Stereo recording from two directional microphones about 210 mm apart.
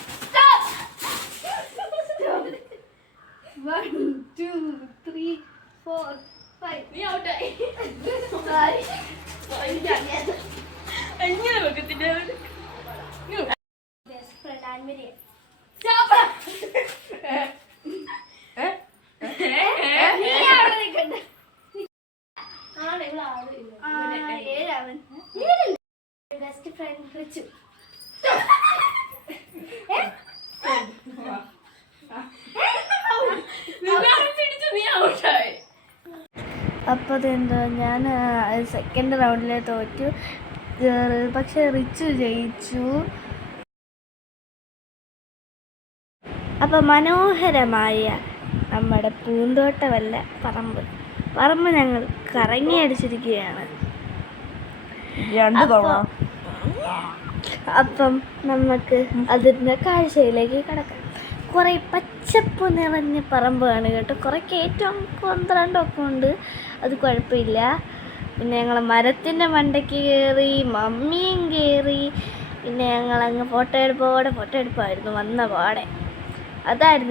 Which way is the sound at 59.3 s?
15° left (ahead or behind).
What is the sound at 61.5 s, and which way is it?
A woman's voice, 15° left (ahead or behind).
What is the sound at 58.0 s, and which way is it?
A woman's voice, 10° left (ahead or behind).